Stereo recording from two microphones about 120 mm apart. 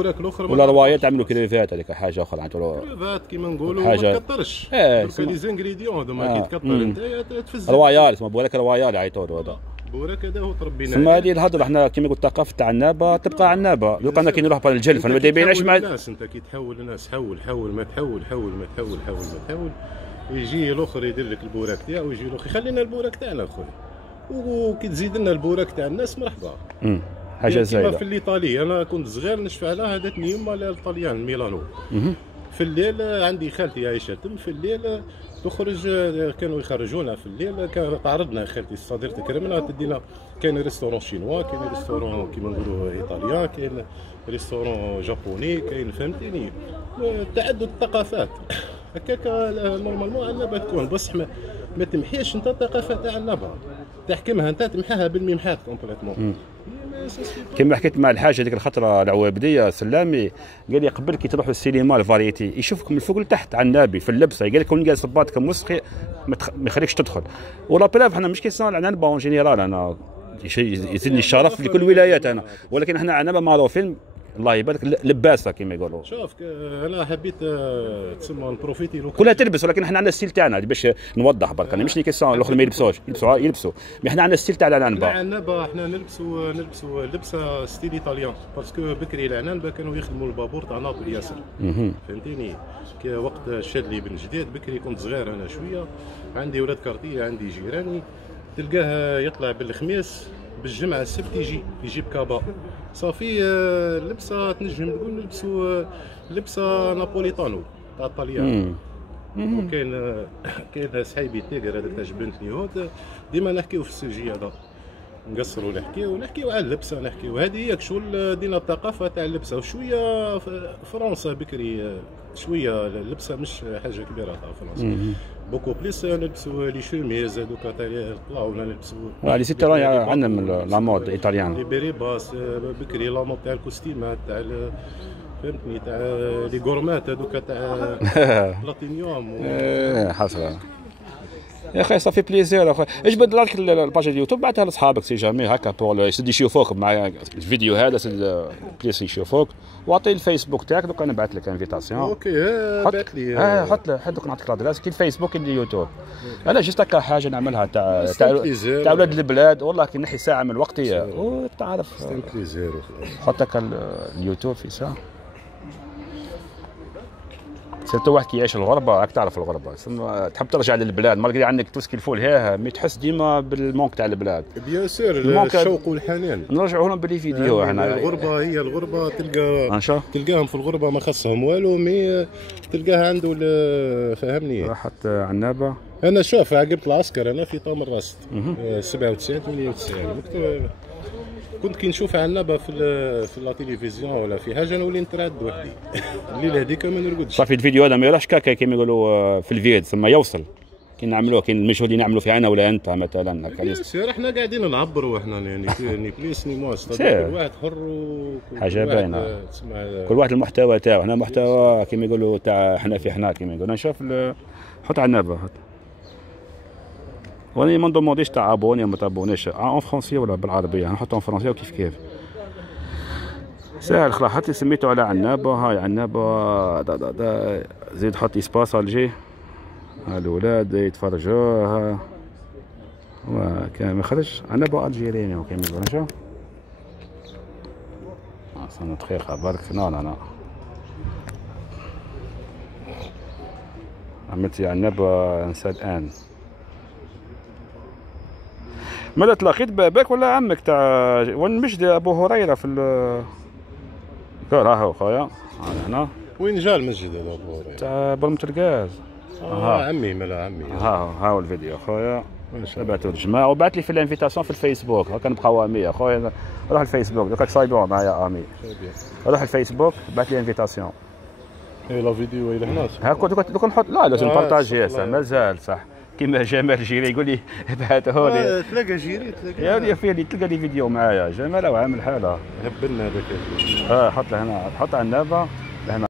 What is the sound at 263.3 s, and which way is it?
Speech, 60° right (ahead or behind).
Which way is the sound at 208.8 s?
60° right (ahead or behind).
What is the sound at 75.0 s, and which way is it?
Speech, 70° right (ahead or behind).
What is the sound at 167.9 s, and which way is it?
Speech, 40° right (ahead or behind).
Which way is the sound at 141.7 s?
90° right.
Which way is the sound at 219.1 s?
50° right (ahead or behind).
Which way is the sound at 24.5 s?
65° right (ahead or behind).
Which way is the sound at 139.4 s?
55° right (ahead or behind).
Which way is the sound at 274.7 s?
25° right (ahead or behind).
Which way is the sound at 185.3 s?
55° right (ahead or behind).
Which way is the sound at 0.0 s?
60° right (ahead or behind).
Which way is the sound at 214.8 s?
85° right.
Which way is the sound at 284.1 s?
35° left (ahead or behind).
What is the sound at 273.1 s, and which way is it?
Speech, 30° right (ahead or behind).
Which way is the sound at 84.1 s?
50° right (ahead or behind).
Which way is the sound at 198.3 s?
90° right.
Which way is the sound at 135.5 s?
60° right (ahead or behind).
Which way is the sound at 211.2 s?
90° right.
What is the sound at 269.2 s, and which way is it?
Speech, 30° right (ahead or behind).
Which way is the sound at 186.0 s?
90° right.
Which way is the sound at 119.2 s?
65° right (ahead or behind).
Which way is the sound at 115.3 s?
60° right (ahead or behind).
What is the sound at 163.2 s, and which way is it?
Speech, 35° right (ahead or behind).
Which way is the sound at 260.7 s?
30° right (ahead or behind).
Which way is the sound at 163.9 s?
20° right (ahead or behind).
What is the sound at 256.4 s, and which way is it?
Speech, 60° right (ahead or behind).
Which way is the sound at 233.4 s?
45° right (ahead or behind).